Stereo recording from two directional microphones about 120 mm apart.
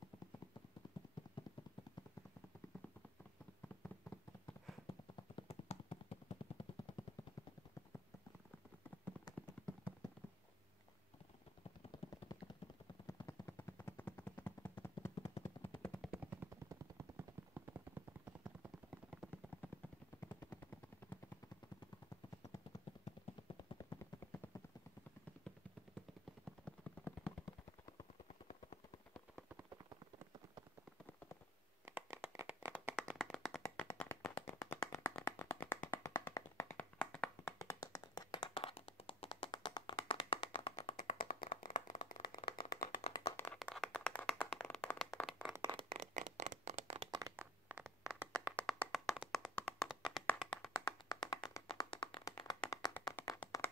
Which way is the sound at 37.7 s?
30° left (ahead or behind).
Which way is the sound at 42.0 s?
40° left (ahead or behind).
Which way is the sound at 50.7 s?
30° left (ahead or behind).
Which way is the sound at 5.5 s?
65° left (ahead or behind).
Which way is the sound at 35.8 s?
20° left (ahead or behind).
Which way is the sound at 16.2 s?
15° right (ahead or behind).